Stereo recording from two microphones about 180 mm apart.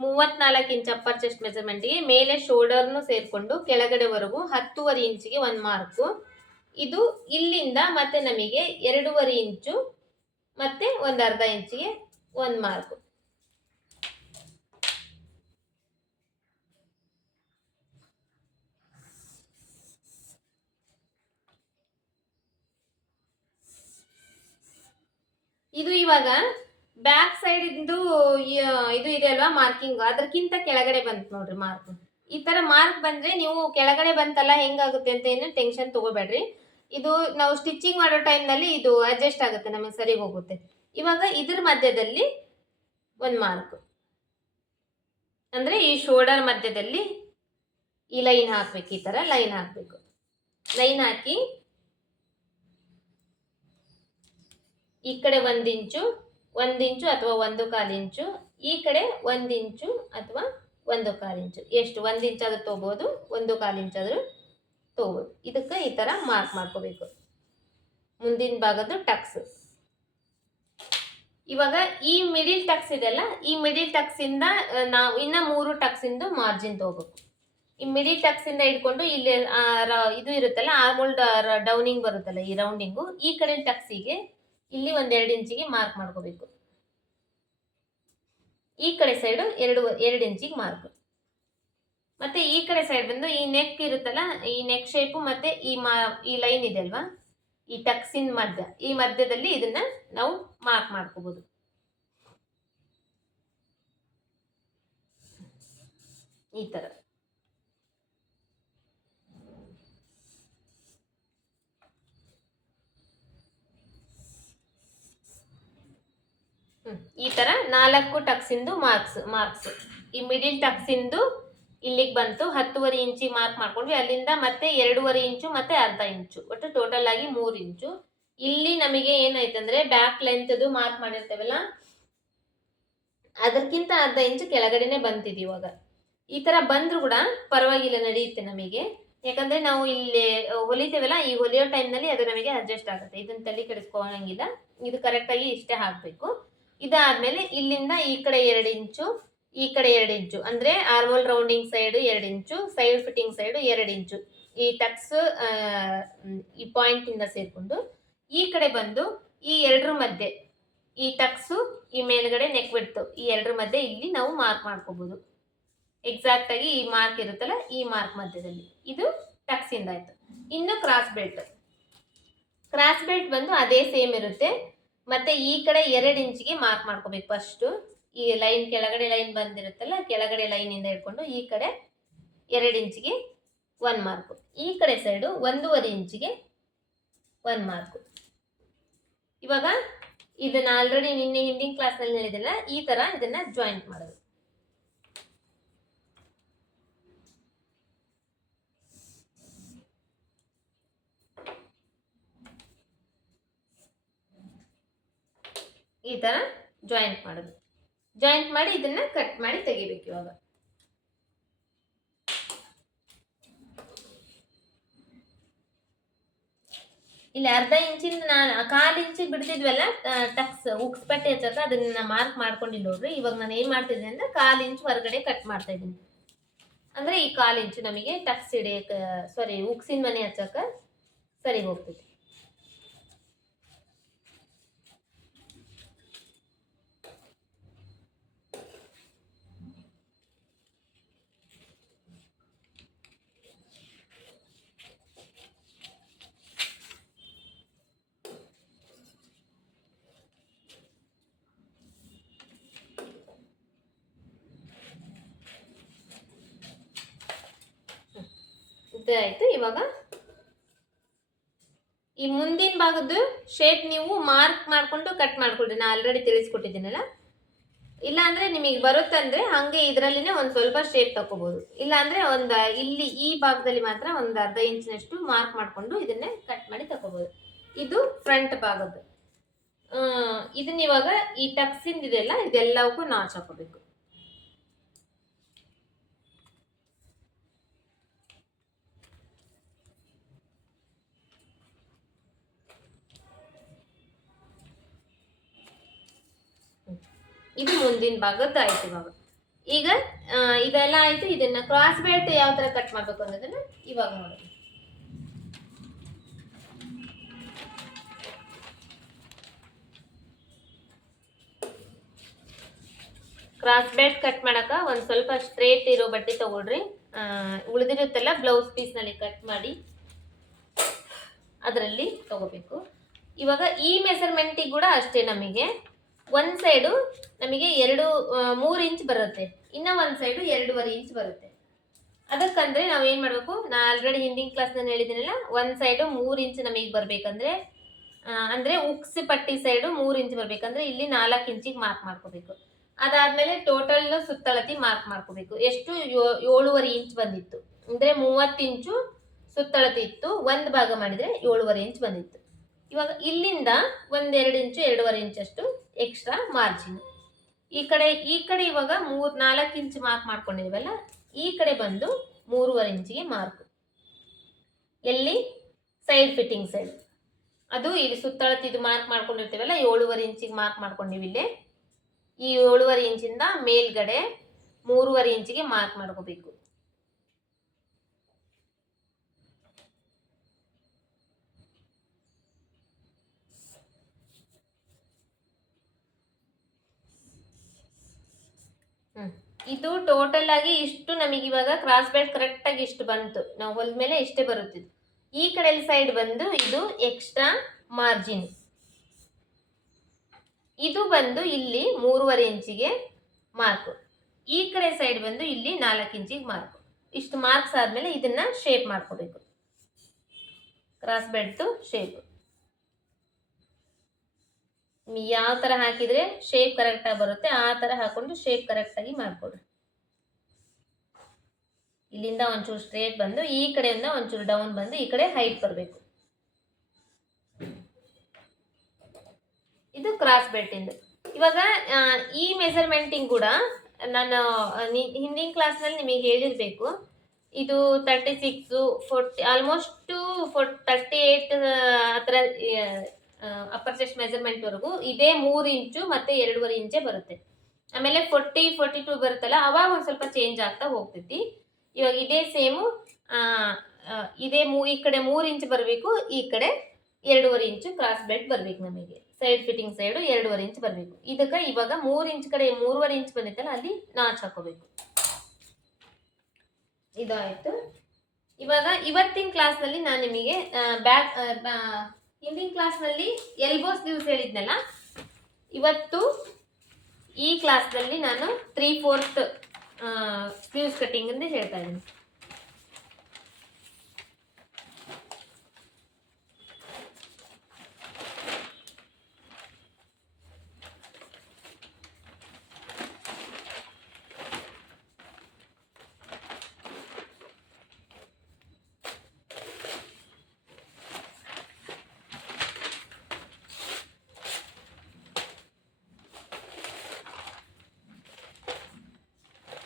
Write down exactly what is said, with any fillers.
ಮೂವತ್ನಾಲ್ಕು inch upper chest ಮೆಜರ್ಮೆಂಟ್ಗೆ ಮೇಲೆ ಶೋಲ್ಡರ್ನು ಸೇರಿಕೊಂಡು ಕೆಳಗಡೆವರೆಗೂ ಹತ್ತೂವರೆ ಇಂಚಿಗೆ ಒಂದು ಮಾರ್ಕು. ಇದು ಇಲ್ಲಿಂದ ಮತ್ತೆ ನಮಗೆ ಎರಡೂವರೆ ಇಂಚು ಮತ್ತೆ ಒಂದು ಅರ್ಧ ಇಂಚಿಗೆ ಒಂದು ಮಾರ್ಕು. ಇದು ಇವಾಗ ಬ್ಯಾಕ್ ಸೈಡ್ ಇಂದು ಇದು ಇದೆ ಅಲ್ವಾ ಮಾರ್ಕಿಂಗ್, ಅದಕ್ಕಿಂತ ಕೆಳಗಡೆ ಬಂತು ನೋಡ್ರಿ ಮಾರ್ಕ್. ಈ ತರ ಮಾರ್ಕ್ ಬಂದ್ರೆ ನೀವು ಕೆಳಗಡೆ ಬಂತಲ್ಲ ಹೆಂಗಾಗುತ್ತೆ ಅಂತ ಏನು ಟೆನ್ಷನ್ ತಗೋಬೇಡ್ರಿ. ಇದು ನಾವು ಸ್ಟಿಚಿಂಗ್ ಮಾಡೋ ಟೈಮ್ನಲ್ಲಿ ಇದು ಅಡ್ಜಸ್ಟ್ ಆಗುತ್ತೆ, ನಮಗೆ ಸರಿ ಹೋಗುತ್ತೆ. ಇವಾಗ ಇದ್ರ ಮಧ್ಯದಲ್ಲಿ ಒಂದು ಮಾರ್ಕ್ ಅಂದ್ರೆ ಈ ಶೋಲ್ಡರ್ ಮಧ್ಯದಲ್ಲಿ ಈ ಲೈನ್ ಹಾಕ್ಬೇಕು. ಈ ತರ ಲೈನ್ ಹಾಕ್ಬೇಕು. ಲೈನ್ ಹಾಕಿ ಈ ಕಡೆ ಒಂದು ಇಂಚು ಒಂದು ಇಂಚು ಅಥವಾ ಒಂದು ಕಾಲು ಇಂಚು, ಈ ಕಡೆ ಒಂದು ಇಂಚು ಅಥವಾ ಒಂದು ಕಾಲು ಇಂಚು, ಎಷ್ಟು ಒಂದು ಇಂಚಾದ್ರೂ ತೊಗೋಬೋದು, ಒಂದು ಕಾಲು ಇಂಚಾದ್ರೂ ತೊಗೋಬೋದು. ಇದಕ್ಕೆ ಈ ಥರ ಮಾರ್ಕ್ ಮಾಡ್ಕೋಬೇಕು. ಮುಂದಿನ ಭಾಗದ್ದು ಟಕ್ಸ್. ಇವಾಗ ಈ ಮಿಡಿಲ್ ಟಕ್ಸ್ ಇದೆಲ್ಲ, ಈ ಮಿಡಿಲ್ ಟಕ್ಸಿಂದ ನಾವು ಇನ್ನು ಮೂರು ಟಕ್ಸಿಂದು ಮಾರ್ಜಿನ್ ತೊಗೋಬೇಕು. ಈ ಮಿಡಿಲ್ ಟಕ್ಸಿಂದ ಇಟ್ಕೊಂಡು ಇಲ್ಲಿ ಇದು ಇರುತ್ತಲ್ಲ ಆರ್ಮೋಲ್ ಡೌನಿಂಗ್ ಬರುತ್ತಲ್ಲ ಈ ರೌಂಡಿಂಗು, ಈ ಕಡೆ ಟಕ್ಸಿಗೆ ಇಲ್ಲಿ ಒಂದೆರಡು ಇಂಚಿಗೆ ಮಾರ್ಕ್ ಮಾಡ್ಕೋಬೇಕು. ಈ ಕಡೆ ಸೈಡು ಎರಡು ಎರಡು ಇಂಚಿಗೆ ಮಾರ್ಕ್. ಮತ್ತೆ ಈ ಕಡೆ ಸೈಡ್ ಬಂದು ಈ ನೆಕ್ ಇರುತ್ತಲ್ಲ ಈ ನೆಕ್ ಶೇಪು ಮತ್ತೆ ಈ ಮಾ ಈ ಲೈನ್ ಇದೆ ಅಲ್ವಾ ಈ ಟಕ್ಸಿನ ಮಧ್ಯ, ಈ ಮಧ್ಯದಲ್ಲಿ ಇದನ್ನ ನಾವು ಮಾರ್ಕ್ ಮಾಡ್ಕೋಬಹುದು. ಈ ತರ ಈ ತರ ನಾಲ್ಕು ಟಕ್ಸಿಂದು ಮಾರ್ಕ್ಸ್ ಮಾರ್ಕ್ಸ್ ಈ ಮಿಡಿಲ್ ಟಕ್ಸಿಂದು ಇಲ್ಲಿಗೆ ಬಂತು, ಹತ್ತುವರೆ ಇಂಚಿ ಮಾರ್ಕ್ ಮಾಡ್ಕೊಂಡ್ವಿ. ಅಲ್ಲಿಂದ ಮತ್ತೆ ಎರಡೂವರೆ ಇಂಚು ಮತ್ತೆ ಅರ್ಧ ಇಂಚು, ಒಟ್ಟು ಟೋಟಲ್ ಆಗಿ ಮೂರು ಇಂಚು. ಇಲ್ಲಿ ನಮಗೆ ಏನಾಯ್ತಂದ್ರೆ ಬ್ಯಾಕ್ ಲೆಂತ್ ಮಾರ್ಕ್ ಮಾಡಿರ್ತೇವಲ್ಲ ಅದಕ್ಕಿಂತ ಅರ್ಧ ಇಂಚು ಕೆಳಗಡೆನೆ ಬಂತಿದೆ. ಇವಾಗ ಈ ತರ ಬಂದ್ರು ಕೂಡ ಪರವಾಗಿಲ್ಲ, ನಡೆಯುತ್ತೆ ನಮಗೆ. ಯಾಕಂದ್ರೆ ನಾವು ಇಲ್ಲಿ ಹೊಲಿತೇವಲ್ಲ, ಈ ಹೊಲಿಯೋ ಟೈಮ್ನಲ್ಲಿ ಅದು ನಮಗೆ ಅಡ್ಜಸ್ಟ್ ಆಗುತ್ತೆ. ಇದನ್ನ ತಲೆ ಕೆಡಿಸ್ಕೊಳ್ಳಂಗಿಲ್ಲ, ಇದು ಕರೆಕ್ಟಾಗಿ ಇಷ್ಟೇ ಹಾಕಬೇಕು. ಇದಾದ್ಮೇಲೆ ಇಲ್ಲಿಂದ ಈ ಕಡೆ ಎರಡು ಇಂಚು ಈ ಕಡೆ ಎರಡು ಇಂಚು ಅಂದ್ರೆ ಆರ್ಮೋಲ್ ರೌಂಡಿಂಗ್ ಸೈಡ್ ಎರಡು ಇಂಚು, ಸೈಡ್ ಫಿಟ್ಟಿಂಗ್ ಸೈಡ್ ಎರಡು ಇಂಚು ಈ ಟಕ್ಸ್ ಈ ಪಾಯಿಂಟ್ ಇಂದ ಸೇರ್ಕೊಂಡು ಈ ಕಡೆ ಬಂದು ಈ ಎರಡರ ಮಧ್ಯೆ ಈ ಟಕ್ಸು ಈ ಮೇಲ್ಗಡೆ ನೆಕ್ ಬಿಡ್ತು, ಈ ಎರಡರ ಮಧ್ಯೆ ಇಲ್ಲಿ ನಾವು ಮಾರ್ಕ್ ಮಾಡ್ಕೋಬಹುದು. ಎಕ್ಸಾಕ್ಟ್ ಆಗಿ ಈ ಮಾರ್ಕ್ ಇರುತ್ತಲ್ಲ ಈ ಮಾರ್ಕ್ ಮಧ್ಯದಲ್ಲಿ ಇದು ಟಕ್ಸ್ ಇಂದ ಆಯ್ತು. ಇನ್ನು ಕ್ರಾಸ್ ಬೆಲ್ಟ್ ಕ್ರಾಸ್ ಬೆಲ್ಟ್ ಬಂದು ಅದೇ ಸೇಮ್ ಇರುತ್ತೆ. ಮತ್ತೆ ಈ ಕಡೆ ಎರಡು ಇಂಚಿಗೆ ಮಾರ್ಕ್ ಮಾಡ್ಕೋಬೇಕು. ಫಸ್ಟ್ ಈ ಲೈನ್ ಕೆಳಗಡೆ ಲೈನ್ ಬಂದಿರುತ್ತಲ್ಲ ಕೆಳಗಡೆ ಲೈನ್ ಇಂದ ಹಿಡ್ಕೊಂಡು ಈ ಕಡೆ ಎರಡು ಇಂಚಿಗೆ ಒಂದು ಮಾರ್ಕು, ಈ ಕಡೆ ಸೈಡು ಒಂದೂವರೆ ಇಂಚಿಗೆ ಒಂದು ಮಾರ್ಕು. ಇವಾಗ ಇದನ್ನ ಆಲ್ರೆಡಿ ನಿನ್ನೆ ಹಿಂದಿನ ಕ್ಲಾಸ್ನಲ್ಲಿ ಹೇಳಿದಿಲ್ಲ, ಈ ತರ ಇದನ್ನ ಜಾಯಿಂಟ್ ಮಾಡೋದು. ಈ ತರ ಜಾಯಿಂಟ್ ಮಾಡೋದು. ಜಾಯಿಂಟ್ ಮಾಡಿ ಇದನ್ನ ಕಟ್ ಮಾಡಿ ತೆಗಿಬೇಕು. ಇವಾಗ ಇಲ್ಲಿ ಅರ್ಧ ಇಂಚಿಂದ ನಾನು ಕಾಲು ಇಂಚಿ ಬಿಡ್ತಿದ್ವಲ್ಲ ಟಕ್ಸ್ ಉಕ್ಸ್ ಪಟ್ಟೆ ಹಚ್ಚಕ, ಅದನ್ನ ಮಾರ್ಕ್ ಮಾಡ್ಕೊಂಡಿಲ್ಲ ನೋಡ್ರಿ. ಇವಾಗ ನಾನು ಏನ್ ಮಾಡ್ತಿದ್ದೀನಿ ಅಂದ್ರೆ ಕಾಲು ಇಂಚ್ ಹೊರಗಡೆ ಕಟ್ ಮಾಡ್ತಾ ಇದ್ದೀನಿ. ಅಂದ್ರೆ ಈ ಕಾಲು ಇಂಚು ನಮಗೆ ಟಕ್ಸ್ ಹಿಡಿಯಕ ಸಾರಿ ಉಕ್ಸಿನ ಮನೆ ಹಚ್ಚಕ ಸರಿ ಹೋಗ್ತೈತಿ. ಆಯ್ತು. ಇವಾಗ ಈ ಮುಂದಿನ ಭಾಗದ್ದು ಶೇಪ್ ನೀವು ಮಾರ್ಕ್ ಮಾಡಿಕೊಂಡು ಕಟ್ ಮಾಡ್ಕೊಳ್ರಿ. ನಾನು ಆಲ್ರೆಡಿ ತಿಳಿಸ್ಕೊಟ್ಟಿದ್ದೀನಲ್ಲ. ಇಲ್ಲಾಂದರೆ ನಿಮಗೆ ಬರುತ್ತಂದರೆ ಹಾಗೆ ಇದರಲ್ಲಿನೇ ಒಂದು ಸ್ವಲ್ಪ ಶೇಪ್ ತಗೋಬೋದು. ಇಲ್ಲಾಂದರೆ ಒಂದು ಇಲ್ಲಿ ಈ ಭಾಗದಲ್ಲಿ ಮಾತ್ರ ಒಂದು ಅರ್ಧ ಇಂಚಿನಷ್ಟು ಮಾರ್ಕ್ ಮಾಡಿಕೊಂಡು ಇದನ್ನೇ ಕಟ್ ಮಾಡಿ ತಗೋಬೋದು. ಇದು ಫ್ರಂಟ್ ಭಾಗದ್ದು. ಇದನ್ನ ಇವಾಗ ಈ ಟಕ್ಸಿಂದ ಇದೆಲ್ಲ ಇದೆಲ್ಲವಕ್ಕೂ ನಾಚ್ ಹಾಕೋಬೇಕು. ಇದು ಮುಂದಿನ ಭಾಗದ್ದು ಆಯ್ತು. ಇವಾಗ ಈಗ ಇದೆಲ್ಲ ಆಯ್ತು. ಇದನ್ನ ಕ್ರಾಸ್ ಬೆಲ್ಟ್ ಯಾವ ತರ ಕಟ್ ಮಾಡ್ಬೇಕು ಅನ್ನೋದನ್ನ ಇವಾಗ ನೋಡಿ. ಕ್ರಾಸ್ ಬೆಲ್ಟ್ ಕಟ್ ಮಾಡಕ ಒಂದ್ ಸ್ವಲ್ಪ ಸ್ಟ್ರೇಟ್ ಇರೋ ಬಟ್ಟೆ ತಗೊಳ್ರಿ. ಉಳಿದಿರುತ್ತಲ್ಲ ಬ್ಲೌಸ್ ಪೀಸ್ ನಲ್ಲಿ ಕಟ್ ಮಾಡಿ ಅದರಲ್ಲಿ ತಗೋಬೇಕು. ಇವಾಗ ಈ ಮೆಸರ್ಮೆಂಟಿಗೆ ಕೂಡ ಅಷ್ಟೇ, ನಮಗೆ ಒಂದು ಸೈಡು ನಮಗೆ ಎರಡು ಮೂರು ಇಂಚ್ ಬರುತ್ತೆ, ಇನ್ನು ಒಂದು ಸೈಡು ಎರಡೂವರೆ ಇಂಚ್ ಬರುತ್ತೆ. ಅದಕ್ಕಂದ್ರೆ ನಾವು ಏನು ಮಾಡಬೇಕು, ನಾನು ಆಲ್ರೆಡಿ ಹಿಂದಿನ ಕ್ಲಾಸ್ನಲ್ಲಿ ಹೇಳಿದ್ದೀನಲ್ಲ, ಒಂದು ಸೈಡು ಮೂರು ಇಂಚ್ ನಮಗೆ ಬರಬೇಕಂದ್ರೆ ಅಂದರೆ ಉಕ್ಸ್ ಪಟ್ಟಿ ಸೈಡು ಮೂರು ಇಂಚ್ ಬರಬೇಕಂದ್ರೆ ಇಲ್ಲಿ ನಾಲ್ಕು ಇಂಚಿಗೆ ಮಾರ್ಕ್ ಮಾಡ್ಕೋಬೇಕು. ಅದಾದಮೇಲೆ ಟೋಟಲ್ ಸುತ್ತಳತಿ ಮಾರ್ಕ್ ಮಾಡ್ಕೋಬೇಕು. ಎಷ್ಟು ಏಳುವರೆ ಇಂಚ್ ಬಂದಿತ್ತು ಅಂದರೆ ಮೂವತ್ತು ಇಂಚು ಸುತ್ತಳತಿ ಇತ್ತು, ಒಂದು ಭಾಗ ಮಾಡಿದರೆ ಏಳುವರೆ ಇಂಚ್ ಬಂದಿತ್ತು. ಇವಾಗ ಇಲ್ಲಿಂದ ಒಂದೆರಡು ಇಂಚು ಎರಡೂವರೆ ಇಂಚಷ್ಟು ಎಕ್ಸ್ಟ್ರಾ ಮಾರ್ಜಿನ್. ಈ ಕಡೆ ಈ ಕಡೆ ಇವಾಗ ಮೂರು ನಾಲ್ಕು ಇಂಚ್ ಮಾರ್ಕ್ ಮಾಡ್ಕೊಂಡಿದ್ದೀವಲ್ಲ, ಈ ಕಡೆ ಬಂದು ಮೂರುವರೆ ಇಂಚಿಗೆ ಮಾರ್ಕ್. ಎಲ್ಲಿ ಸೈಡ್ ಫಿಟ್ಟಿಂಗ್ ಸೈಡ್ ಅದು ಇಲ್ಲಿ ಸುತ್ತಳತಿದು ಮಾರ್ಕ್ ಮಾಡ್ಕೊಂಡಿರ್ತೀವಲ್ಲ, ಏಳುವರೆ ಇಂಚಿಗೆ ಮಾರ್ಕ್ ಮಾಡ್ಕೊಂಡಿವಿ. ಇಲ್ಲೇ ಈ ಏಳುವರೆ ಇಂಚಿಂದ ಮೇಲ್ಗಡೆ ಮೂರುವರೆ ಇಂಚಿಗೆ ಮಾರ್ಕ್ ಮಾಡ್ಕೋಬೇಕು. ಇದು ಟೋಟಲ್ ಆಗಿ ಇಷ್ಟು ನಮಗೆ ಇವಾಗ ಕ್ರಾಸ್ ಬೆಲ್ಟ್ ಕರೆಕ್ಟ್ ಆಗಿ ಇಷ್ಟು ಬಂತು. ನಾವು ಹೊಲ ಮೇಲೆ ಇಷ್ಟೇ ಬರುತ್ತಿದ್ದು. ಈ ಕಡೆ ಸೈಡ್ ಬಂದು ಇದು ಎಕ್ಸ್ಟ್ರಾ ಮಾರ್ಜಿನ್, ಇದು ಬಂದು ಇಲ್ಲಿ ಮೂರುವರೆ ಇಂಚಿಗೆ ಮಾರ್ಕ್. ಈ ಕಡೆ ಸೈಡ್ ಬಂದು ಇಲ್ಲಿ ನಾಲ್ಕು ಇಂಚಿಗೆ ಮಾರ್ಕ್. ಇಷ್ಟು ಮಾರ್ಕ್ಸ್ ಆದ್ಮೇಲೆ ಇದನ್ನ ಶೇಪ್ ಮಾಡ್ಕೋಬೇಕು, ಕ್ರಾಸ್ ಬೆಲ್ಟ್ ಶೇಪ್. ಯಾವ ತರ ಹಾಕಿದ್ರೆ ಶೇಪ್ ಕರೆಕ್ಟ್ ಆಗಿ ಬರುತ್ತೆ ಆ ತರ ಹಾಕೊಂಡು ಶೇಪ್ ಕರೆಕ್ಟ್ ಆಗಿ ಮಾಡ್ಕೊಡ್ರಿ. ಇಲ್ಲಿಂದ ಒಂಚೂರು ಸ್ಟ್ರೇಟ್ ಬಂದು ಈ ಕಡೆಯಿಂದ ಒಂಚೂರು ಡೌನ್ ಬಂದು ಈ ಕಡೆ ಹೈಟ್ ಬರಬೇಕು. ಇದು ಕ್ರಾಸ್ ಬೆಲ್ಟ್ ಇಂದು. ಇವಾಗ ಈ ಮೆಸರ್ಮೆಂಟಿಂಗ್ ಕೂಡ ನಾನು ಹಿಂದಿನ ಕ್ಲಾಸ್ನಲ್ಲಿ ನಿಮಗೆ ಹೇಳಿರಬೇಕು. ಇದು thirty six forty almost four thirty eight ಆ ಥರ ಅಪ್ಪರ್ ಚೆಸ್ಟ್ ಮೆಜರ್ಮೆಂಟ್ವರೆಗೂ ಇದೇ ಮೂರು ಇಂಚು ಮತ್ತು ಎರಡೂವರೆ ಇಂಚೇ ಬರುತ್ತೆ. ಆಮೇಲೆ ಫೋರ್ಟಿ ಫೋರ್ಟಿ ಟು ಬರುತ್ತಲ್ಲ, ಅವಾಗ ಒಂದು ಸ್ವಲ್ಪ ಚೇಂಜ್ ಆಗ್ತಾ ಹೋಗ್ತೈತಿ. ಇವಾಗ ಇದೇ ಸೇಮು ಇದೇ ಮೂ ಈ ಕಡೆ ಮೂರು ಇಂಚ್ ಬರಬೇಕು, ಈ ಕಡೆ ಎರಡೂವರೆ ಇಂಚು ಕ್ರಾಸ್ ಬೆಲ್ಟ್ ಬರಬೇಕು. ನಮಗೆ ಸೈಡ್ ಫಿಟ್ಟಿಂಗ್ ಸೈಡು ಎರಡೂವರೆ ಇಂಚ್ ಬರಬೇಕು. ಇದಕ್ಕೆ ಇವಾಗ ಮೂರು ಇಂಚ್ ಕಡೆ ಮೂರುವರೆ ಇಂಚ್ ಬಂದಿತ್ತಲ್ಲ, ಅಲ್ಲಿ ನಾಚ್ ಹಾಕೋಬೇಕು. ಇದಾಯಿತು. ಇವಾಗ ಇವತ್ತಿನ ಕ್ಲಾಸ್ನಲ್ಲಿ ನಾನು ನಿಮಗೆ ಬ್ಯಾಕ್ ಹಿಂದಿನ ಕ್ಲಾಸ್ನಲ್ಲಿ ಎಲ್ಬೋ ಸ್ಲೀವ್ಸ್ ಹೇಳಿದ್ನಲ್ಲ, ಇವತ್ತು ಈ ಕ್ಲಾಸ್ನಲ್ಲಿ ನಾನು ತ್ರೀ ಫೋರ್ತ್ ಸ್ಲೀವ್ಸ್ ಕಟ್ಟಿಂಗ್ ಅಂತ ಹೇಳ್ತಾ ಇದ್ದೀನಿ.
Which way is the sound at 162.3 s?
10° left (ahead or behind).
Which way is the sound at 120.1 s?
5° left (ahead or behind).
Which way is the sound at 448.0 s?
10° left (ahead or behind).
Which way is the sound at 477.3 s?
10° left (ahead or behind).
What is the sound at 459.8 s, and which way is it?
Speech, 15° left (ahead or behind).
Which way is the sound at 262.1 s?
20° left (ahead or behind).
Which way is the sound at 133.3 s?
20° left (ahead or behind).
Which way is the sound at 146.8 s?
10° left (ahead or behind).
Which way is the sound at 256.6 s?
15° left (ahead or behind).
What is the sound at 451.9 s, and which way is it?
A woman's voice, 20° left (ahead or behind).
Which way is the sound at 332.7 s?
10° left (ahead or behind).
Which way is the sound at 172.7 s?
15° left (ahead or behind).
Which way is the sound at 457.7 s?
30° left (ahead or behind).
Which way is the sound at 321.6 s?
10° left (ahead or behind).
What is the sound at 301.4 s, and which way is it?
A woman's voice, 20° left (ahead or behind).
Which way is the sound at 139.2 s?
20° left (ahead or behind).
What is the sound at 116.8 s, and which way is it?
A woman's voice, 10° left (ahead or behind).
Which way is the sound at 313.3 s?
5° left (ahead or behind).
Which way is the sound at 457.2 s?
15° left (ahead or behind).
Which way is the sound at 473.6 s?
5° left (ahead or behind).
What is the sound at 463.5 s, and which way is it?
A woman's voice, 10° left (ahead or behind).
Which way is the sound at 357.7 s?
10° left (ahead or behind).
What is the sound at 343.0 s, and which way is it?
A woman's voice, 20° left (ahead or behind).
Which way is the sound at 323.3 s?
15° left (ahead or behind).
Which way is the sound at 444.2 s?
15° left (ahead or behind).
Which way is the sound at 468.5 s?
10° left (ahead or behind).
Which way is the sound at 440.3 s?
Centre (ahead or behind).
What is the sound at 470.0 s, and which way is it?
A woman's voice, 15° left (ahead or behind).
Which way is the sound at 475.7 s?
20° left (ahead or behind).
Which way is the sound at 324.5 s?
15° left (ahead or behind).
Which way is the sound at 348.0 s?
20° left (ahead or behind).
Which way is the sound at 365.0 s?
10° left (ahead or behind).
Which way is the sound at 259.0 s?
25° left (ahead or behind).